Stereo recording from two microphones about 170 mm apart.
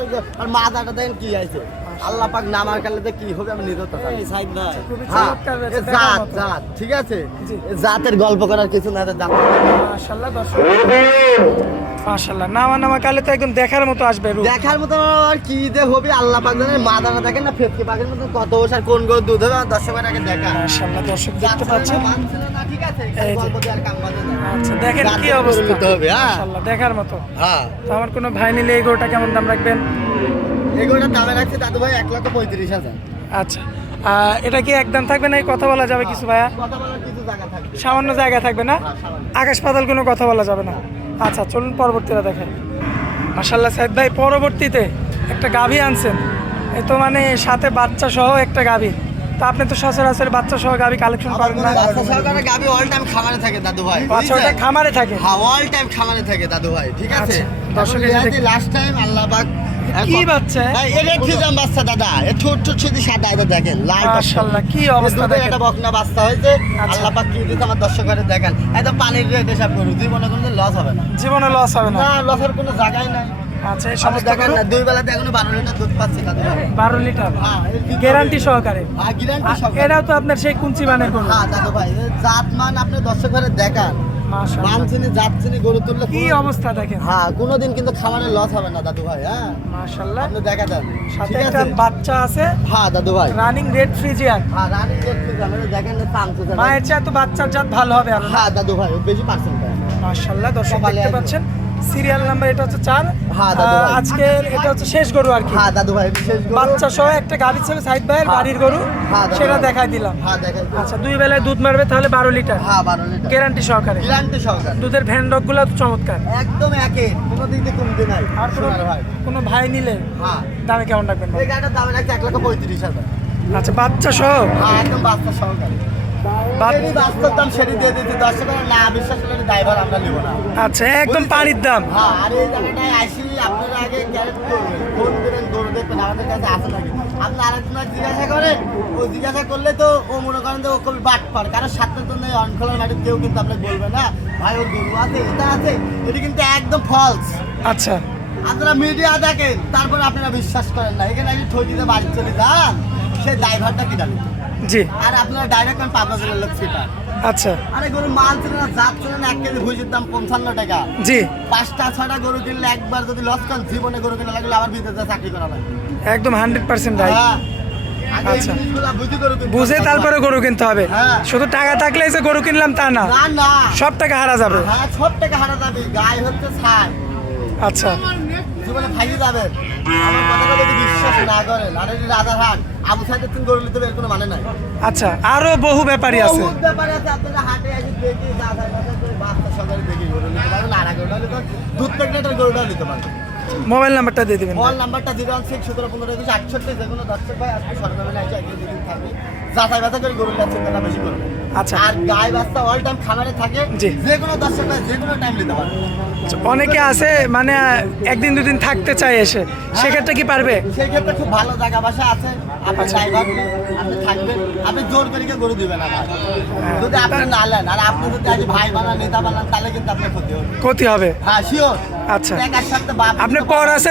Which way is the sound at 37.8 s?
5° left (ahead or behind).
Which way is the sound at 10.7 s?
45° left (ahead or behind).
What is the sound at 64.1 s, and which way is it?
Speech, 5° left (ahead or behind).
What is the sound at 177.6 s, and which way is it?
A man's voice, centre (ahead or behind).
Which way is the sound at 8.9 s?
10° right (ahead or behind).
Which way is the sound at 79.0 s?
30° left (ahead or behind).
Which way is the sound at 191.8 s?
35° left (ahead or behind).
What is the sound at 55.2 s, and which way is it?
Speech, 55° left (ahead or behind).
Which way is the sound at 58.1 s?
90° left.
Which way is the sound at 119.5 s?
30° right (ahead or behind).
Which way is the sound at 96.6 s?
5° right (ahead or behind).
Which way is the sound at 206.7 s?
5° left (ahead or behind).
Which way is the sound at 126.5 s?
10° left (ahead or behind).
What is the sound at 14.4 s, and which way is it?
Speech, 20° right (ahead or behind).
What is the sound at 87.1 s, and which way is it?
Speech, 20° left (ahead or behind).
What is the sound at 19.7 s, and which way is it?
Speech, 20° left (ahead or behind).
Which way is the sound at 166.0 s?
Centre (ahead or behind).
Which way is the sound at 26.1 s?
30° left (ahead or behind).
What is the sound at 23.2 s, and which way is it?
Speech, 10° left (ahead or behind).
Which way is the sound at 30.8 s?
90° left.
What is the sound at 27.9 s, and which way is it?
Speech, centre (ahead or behind).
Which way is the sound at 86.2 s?
Centre (ahead or behind).